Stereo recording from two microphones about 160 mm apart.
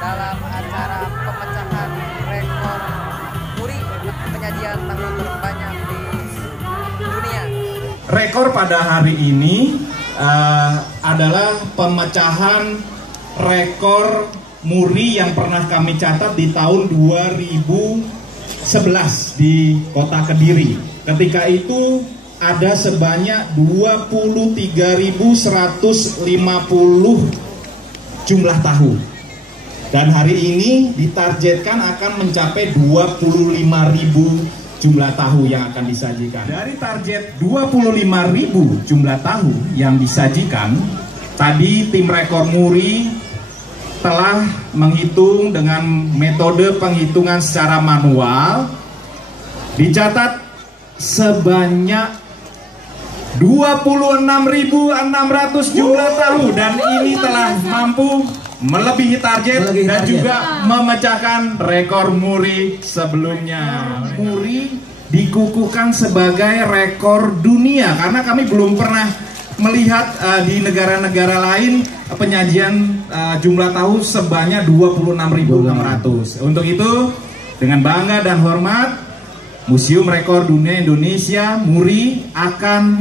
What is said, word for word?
dalam acara pemecahan rekor muri penyajian tahu terbanyak di dunia. Rekor pada hari ini uh, adalah pemecahan rekor muri yang pernah kami catat di tahun dua ribu sebelas di Kota Kediri. Ketika itu ada sebanyak dua puluh tiga ribu seratus lima puluh jumlah tahu. Dan hari ini ditargetkan akan mencapai dua puluh lima ribu jumlah tahu yang akan disajikan. Dari target dua puluh lima ribu jumlah tahu yang disajikan, tadi tim rekor muri telah menghitung dengan metode penghitungan secara manual. Dicatat sebanyak dua puluh enam ribu enam ratus jumlah tahu, dan ini telah mampu melebihi target melebihi dan target. juga memecahkan rekor muri sebelumnya. Muri dikukuhkan sebagai rekor dunia karena kami belum pernah melihat uh, di negara-negara lain penyajian uh, jumlah tahu sebanyak dua puluh enam ribu enam ratus. Untuk itu, dengan bangga dan hormat, Museum Rekor Dunia Indonesia Muri akan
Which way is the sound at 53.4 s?
10° right (ahead or behind).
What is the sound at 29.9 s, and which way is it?
A man's voice, 45° right (ahead or behind).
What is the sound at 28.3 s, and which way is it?
Speech, 45° right (ahead or behind).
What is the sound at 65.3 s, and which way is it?
Speech, 10° right (ahead or behind).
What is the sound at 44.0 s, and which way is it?
A man's voice, 15° right (ahead or behind).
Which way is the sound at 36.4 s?
15° right (ahead or behind).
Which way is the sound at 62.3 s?
10° right (ahead or behind).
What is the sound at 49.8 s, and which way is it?
A man's voice, 10° right (ahead or behind).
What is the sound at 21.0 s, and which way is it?
A man's voice, 55° right (ahead or behind).